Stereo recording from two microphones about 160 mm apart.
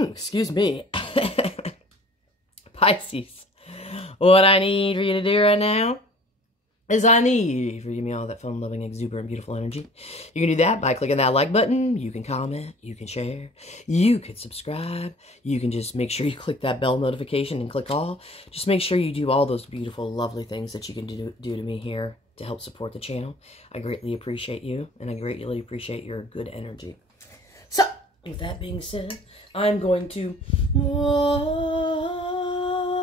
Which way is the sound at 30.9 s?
30° left (ahead or behind).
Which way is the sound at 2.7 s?
35° left (ahead or behind).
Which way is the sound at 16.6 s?
35° left (ahead or behind).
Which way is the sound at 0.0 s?
25° left (ahead or behind).